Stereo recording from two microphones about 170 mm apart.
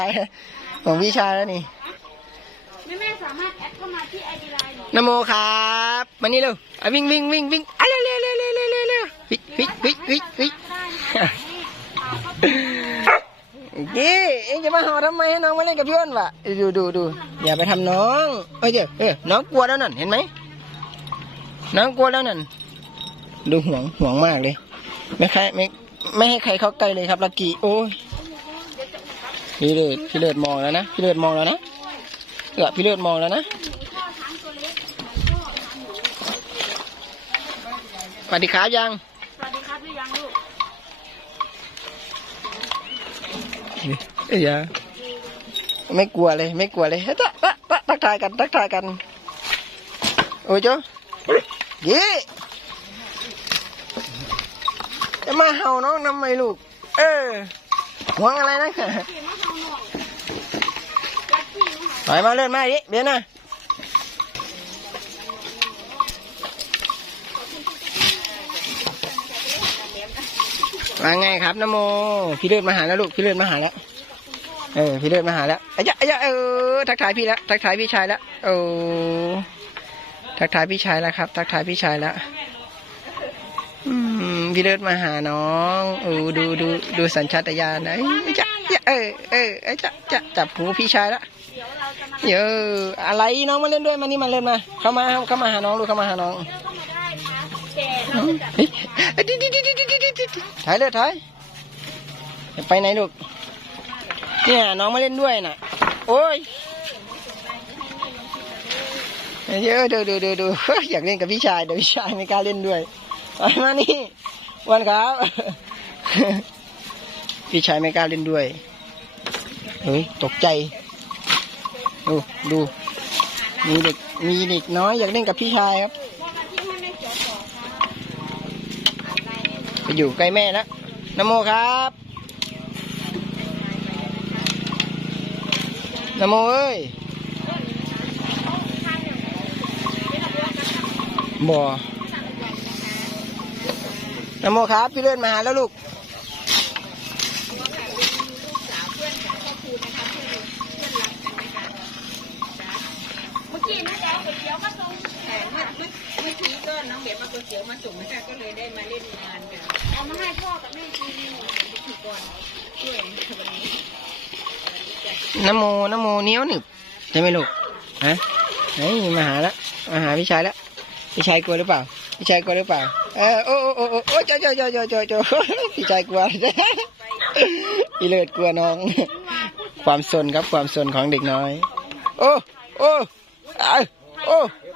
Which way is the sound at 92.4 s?
25° right (ahead or behind).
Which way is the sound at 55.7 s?
10° right (ahead or behind).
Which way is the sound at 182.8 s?
40° right (ahead or behind).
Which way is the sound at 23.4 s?
50° right (ahead or behind).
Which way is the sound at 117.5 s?
25° right (ahead or behind).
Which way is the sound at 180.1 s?
20° right (ahead or behind).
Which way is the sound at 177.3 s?
50° right (ahead or behind).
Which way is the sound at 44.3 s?
25° right (ahead or behind).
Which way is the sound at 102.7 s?
30° right (ahead or behind).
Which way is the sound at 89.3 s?
15° right (ahead or behind).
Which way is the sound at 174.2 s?
45° right (ahead or behind).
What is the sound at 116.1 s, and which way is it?
Speech, 25° right (ahead or behind).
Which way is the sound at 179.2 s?
55° right (ahead or behind).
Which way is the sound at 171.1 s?
40° right (ahead or behind).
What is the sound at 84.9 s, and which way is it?
Speech, 15° right (ahead or behind).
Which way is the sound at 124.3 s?
25° right (ahead or behind).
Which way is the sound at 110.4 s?
Centre (ahead or behind).